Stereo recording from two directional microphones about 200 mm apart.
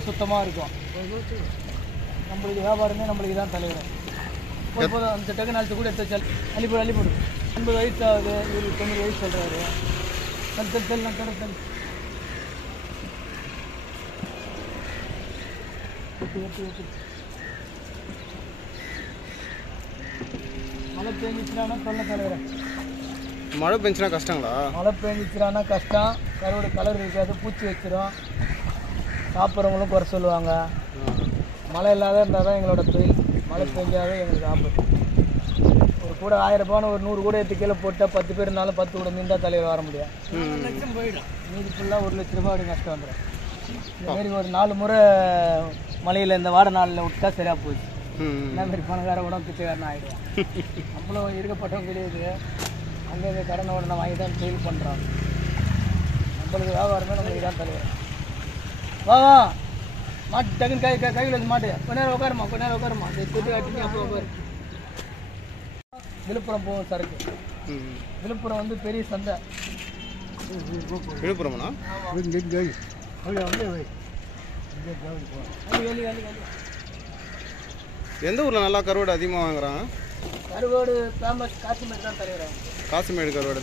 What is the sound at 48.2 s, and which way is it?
Speech, 5° right (ahead or behind).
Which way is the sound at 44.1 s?
5° left (ahead or behind).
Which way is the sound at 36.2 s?
5° right (ahead or behind).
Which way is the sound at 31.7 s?
20° right (ahead or behind).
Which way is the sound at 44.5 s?
20° right (ahead or behind).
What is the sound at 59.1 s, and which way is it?
Speech, 20° right (ahead or behind).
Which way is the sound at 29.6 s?
15° right (ahead or behind).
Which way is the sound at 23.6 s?
5° left (ahead or behind).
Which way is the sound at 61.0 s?
10° left (ahead or behind).